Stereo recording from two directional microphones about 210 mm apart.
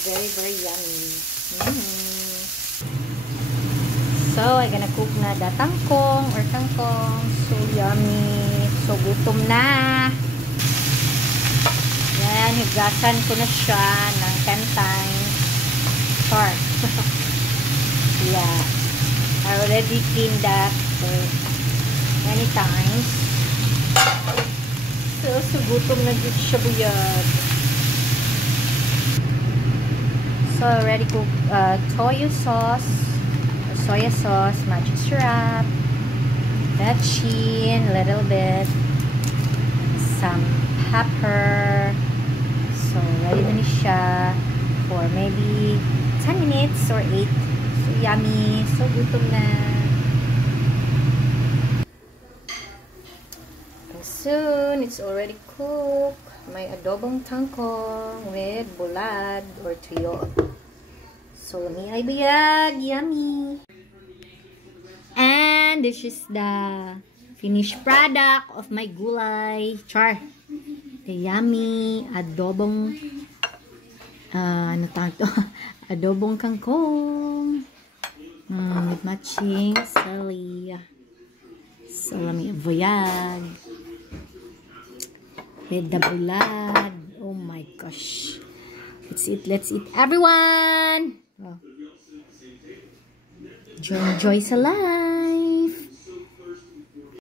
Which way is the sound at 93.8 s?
20° left (ahead or behind).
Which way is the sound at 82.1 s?
30° left (ahead or behind).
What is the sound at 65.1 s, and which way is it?
Female singing, 30° left (ahead or behind).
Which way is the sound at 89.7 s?
20° left (ahead or behind).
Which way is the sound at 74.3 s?
25° left (ahead or behind).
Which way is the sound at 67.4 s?
30° left (ahead or behind).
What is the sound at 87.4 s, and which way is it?
Speech, 30° left (ahead or behind).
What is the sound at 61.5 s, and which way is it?
Speech, 15° left (ahead or behind).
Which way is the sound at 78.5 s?
25° left (ahead or behind).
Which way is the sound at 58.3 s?
10° left (ahead or behind).